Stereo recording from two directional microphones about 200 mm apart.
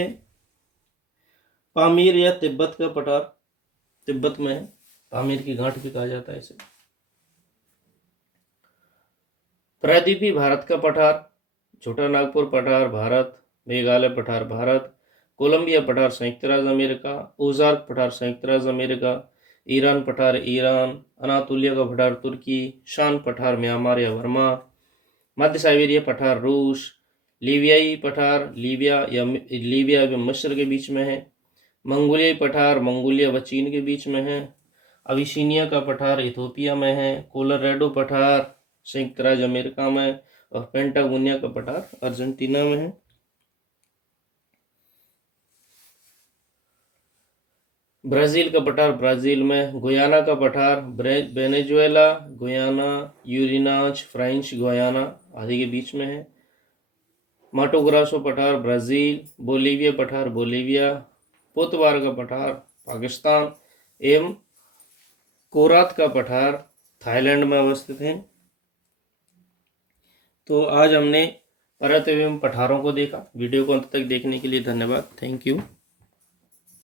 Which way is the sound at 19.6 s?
40° left (ahead or behind).